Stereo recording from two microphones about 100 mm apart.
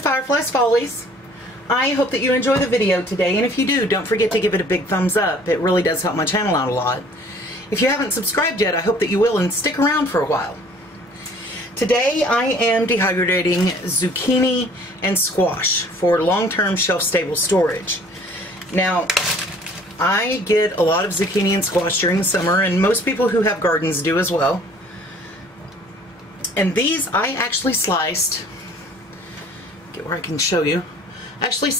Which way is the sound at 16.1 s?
20° left (ahead or behind).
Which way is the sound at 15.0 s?
20° left (ahead or behind).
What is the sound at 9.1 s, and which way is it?
Speech, 25° left (ahead or behind).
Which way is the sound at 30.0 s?
40° left (ahead or behind).